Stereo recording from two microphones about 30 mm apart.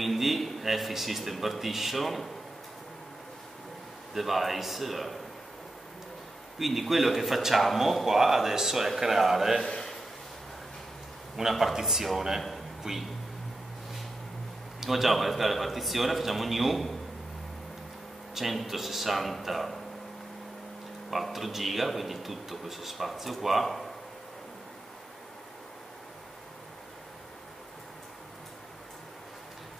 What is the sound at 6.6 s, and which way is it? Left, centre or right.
Speech, centre.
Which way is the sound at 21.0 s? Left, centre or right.
Centre.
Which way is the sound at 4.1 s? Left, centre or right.
Centre.